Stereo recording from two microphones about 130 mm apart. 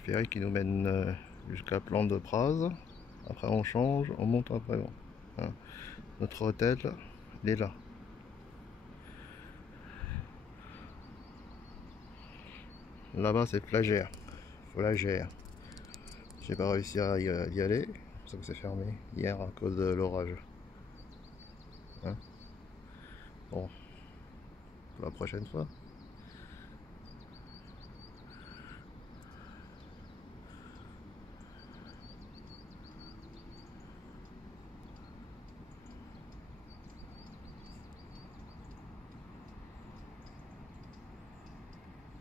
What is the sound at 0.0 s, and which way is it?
Speech, 20° left (ahead or behind).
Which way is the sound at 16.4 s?
25° left (ahead or behind).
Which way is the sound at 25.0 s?
25° left (ahead or behind).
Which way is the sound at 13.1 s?
20° left (ahead or behind).